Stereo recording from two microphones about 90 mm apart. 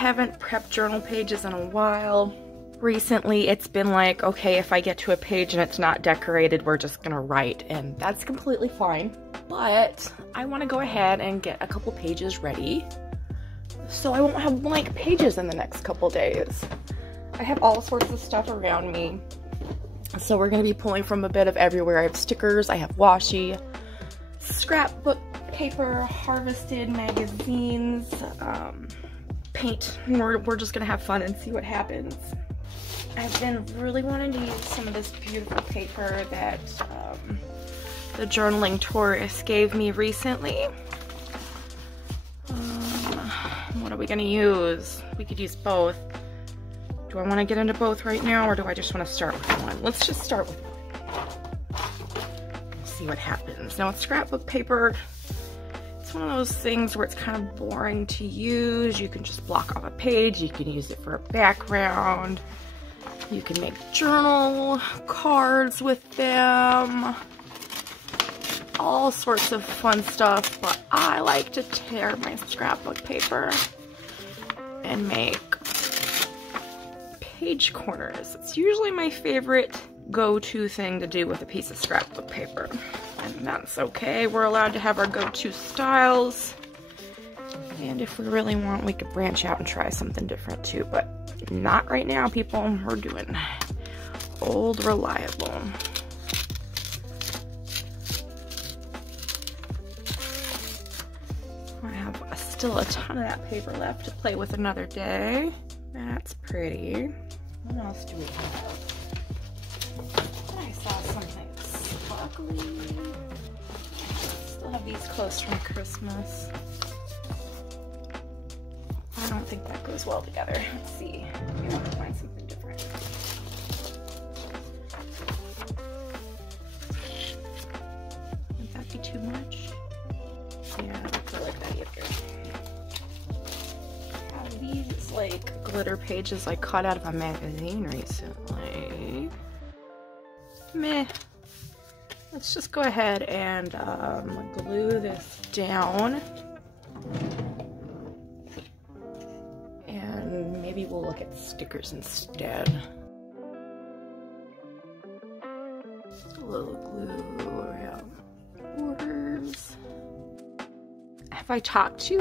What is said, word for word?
Haven't prepped journal pages in a while. Recently, it's been like, okay, if I get to a page and it's not decorated, we're just gonna write, and that's completely fine. But I want to go ahead and get a couple pages ready, so I won't have blank pages in the next couple days. I have all sorts of stuff around me, so we're gonna be pulling from a bit of everywhere. I have stickers, I have washi, scrapbook paper, harvested magazines, um, paint. We're, we're just gonna have fun and see what happens. I've been really wanting to use some of this beautiful paper that um, the Journaling Tourist gave me recently. Um, what are we gonna use? We could use both. Do I want to get into both right now, or do I just want to start with one? Let's just start with one. See what happens. Now with scrapbook paper, it's one of those things where it's kind of boring to use. You can just block off a page, you can use it for a background. You can make journal cards with them, all sorts of fun stuff, but I like to tear my scrapbook paper and make page corners. It's usually my favorite go-to thing to do with a piece of scrapbook paper, and that's okay. We're allowed to have our go-to styles, and if we really want, we could branch out and try something different too, but not right now, people. We're doing old reliable. I have still a ton of that paper left to play with another day. That's pretty. What else do we have? I saw something sparkly. Still have these close from Christmas. I don't think that goes well together. Let's see. We have to find something different. Would that be too much? Yeah, I don't feel like that either. I have these like glitter pages I cut out of a magazine recently. Meh. Let's just go ahead and um, glue this down. Maybe we'll look at stickers instead. Just a little glue around the borders. Have I talked to you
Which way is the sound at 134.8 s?
90° left.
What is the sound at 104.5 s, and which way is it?
Speech, 20° left (ahead or behind).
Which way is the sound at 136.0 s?
5° left (ahead or behind).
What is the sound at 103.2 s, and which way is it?
Speech, 30° left (ahead or behind).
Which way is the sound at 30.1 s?
Centre (ahead or behind).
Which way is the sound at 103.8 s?
45° left (ahead or behind).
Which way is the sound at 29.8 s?
20° left (ahead or behind).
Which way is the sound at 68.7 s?
20° left (ahead or behind).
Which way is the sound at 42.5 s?
15° left (ahead or behind).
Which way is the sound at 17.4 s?
35° right (ahead or behind).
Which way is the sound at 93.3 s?
5° left (ahead or behind).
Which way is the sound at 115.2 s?
50° left (ahead or behind).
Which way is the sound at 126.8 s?
Centre (ahead or behind).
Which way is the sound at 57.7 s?
35° left (ahead or behind).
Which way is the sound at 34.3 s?
80° left.